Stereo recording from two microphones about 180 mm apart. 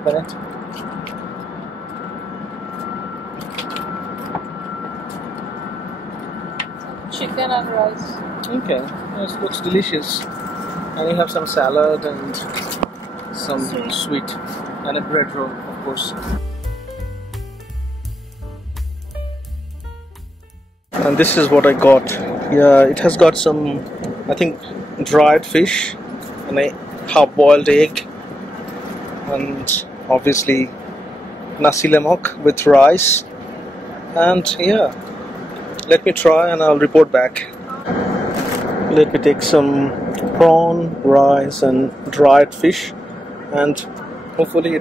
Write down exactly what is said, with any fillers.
करें। Chicken and rice. Okay, this looks delicious. And you have some salad and some sweet, sweet and a bread roll, of course. And this is what I got. Yeah, it has got some, I think, dried fish and a half-boiled egg, and obviously nasi lemak with rice. And yeah, let me try and I'll report back. Let me take some prawn, rice and dried fish, and hopefully it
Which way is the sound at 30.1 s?
15° left (ahead or behind).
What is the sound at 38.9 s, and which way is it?
Speech, centre (ahead or behind).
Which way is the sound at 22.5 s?
10° left (ahead or behind).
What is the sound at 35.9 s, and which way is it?
Speech, 10° left (ahead or behind).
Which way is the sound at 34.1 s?
10° left (ahead or behind).